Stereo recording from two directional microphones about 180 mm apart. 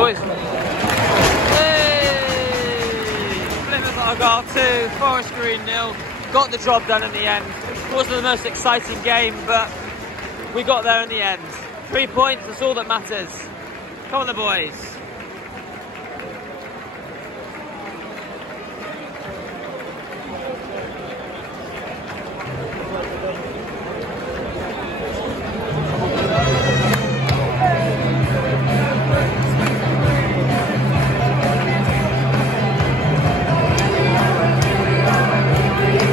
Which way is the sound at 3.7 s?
15° right (ahead or behind).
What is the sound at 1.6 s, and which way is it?
Music, 10° right (ahead or behind).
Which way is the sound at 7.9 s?
5° right (ahead or behind).